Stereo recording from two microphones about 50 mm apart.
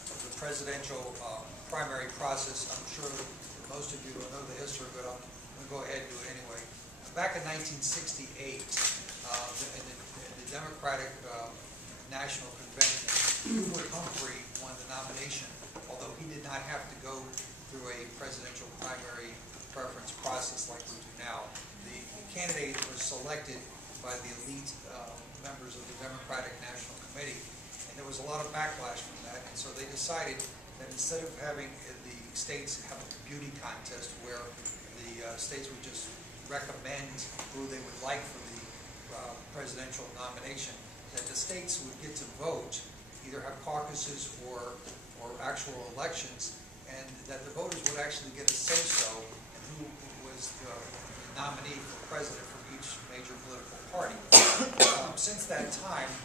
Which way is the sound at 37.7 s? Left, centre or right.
Centre.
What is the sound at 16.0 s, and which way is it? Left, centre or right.
A man's voice, centre.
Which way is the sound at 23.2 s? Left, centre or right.
Centre.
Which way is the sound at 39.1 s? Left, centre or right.
Centre.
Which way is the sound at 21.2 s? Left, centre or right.
Centre.